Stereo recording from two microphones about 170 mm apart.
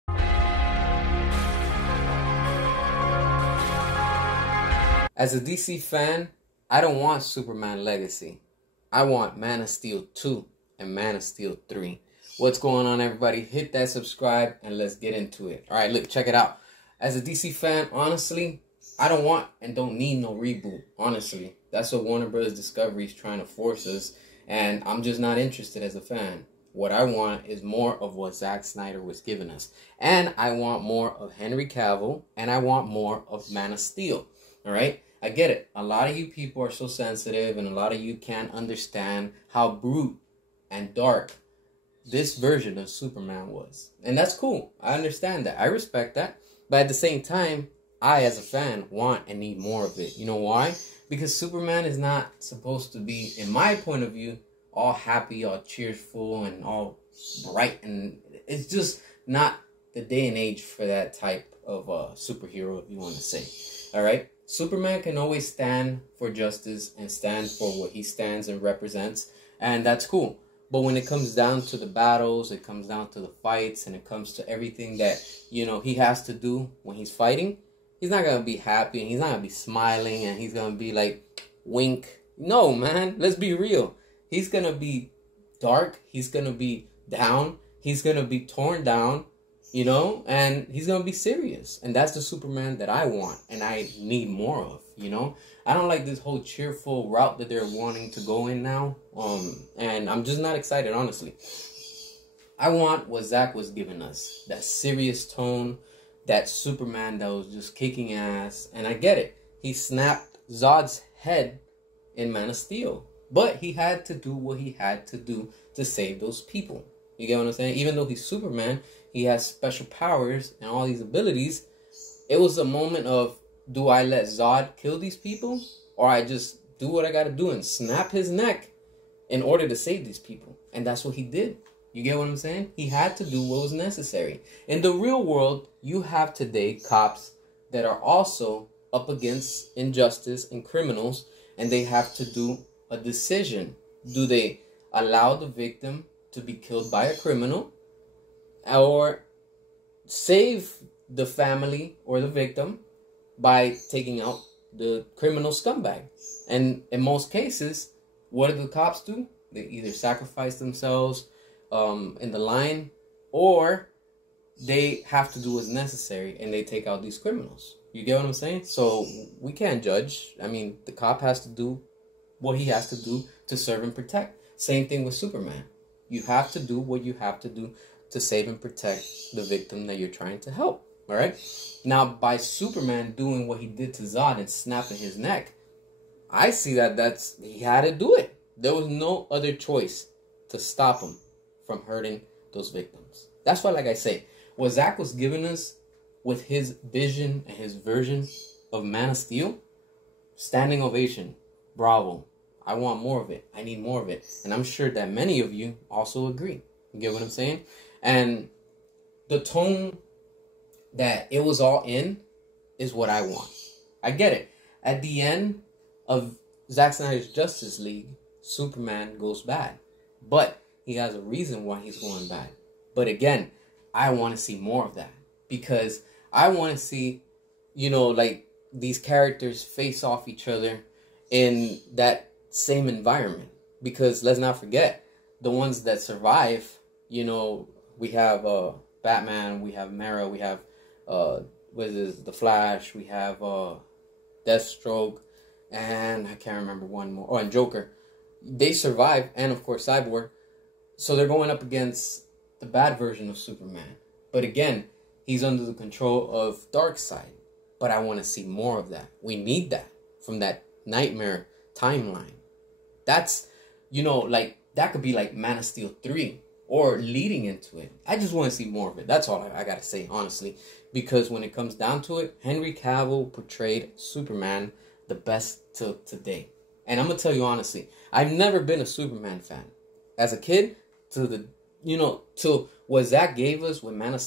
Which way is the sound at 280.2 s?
35° left (ahead or behind).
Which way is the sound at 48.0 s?
35° left (ahead or behind).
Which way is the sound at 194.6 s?
50° left (ahead or behind).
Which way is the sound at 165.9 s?
40° left (ahead or behind).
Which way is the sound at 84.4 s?
45° left (ahead or behind).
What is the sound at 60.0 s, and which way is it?
Speech, 45° left (ahead or behind).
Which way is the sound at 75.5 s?
40° left (ahead or behind).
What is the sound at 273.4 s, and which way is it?
Speech, 90° left.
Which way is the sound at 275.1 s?
35° left (ahead or behind).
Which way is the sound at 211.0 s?
45° left (ahead or behind).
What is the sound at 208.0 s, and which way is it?
Speech, 40° left (ahead or behind).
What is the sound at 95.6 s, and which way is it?
Speech, 50° left (ahead or behind).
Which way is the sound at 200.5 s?
40° left (ahead or behind).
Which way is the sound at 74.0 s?
45° left (ahead or behind).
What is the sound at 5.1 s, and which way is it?
Speech, 40° left (ahead or behind).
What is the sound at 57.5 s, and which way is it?
Speech, 50° left (ahead or behind).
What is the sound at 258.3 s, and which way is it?
Speech, 90° left.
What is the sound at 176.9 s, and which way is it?
Speech, 35° left (ahead or behind).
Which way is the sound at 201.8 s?
30° left (ahead or behind).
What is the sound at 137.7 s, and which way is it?
Speech, 40° left (ahead or behind).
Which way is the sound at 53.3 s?
50° left (ahead or behind).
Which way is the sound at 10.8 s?
25° left (ahead or behind).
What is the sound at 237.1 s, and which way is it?
Speech, 35° left (ahead or behind).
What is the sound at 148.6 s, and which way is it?
Speech, 35° left (ahead or behind).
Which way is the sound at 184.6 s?
40° left (ahead or behind).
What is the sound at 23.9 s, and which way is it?
Speech, 45° left (ahead or behind).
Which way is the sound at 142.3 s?
45° left (ahead or behind).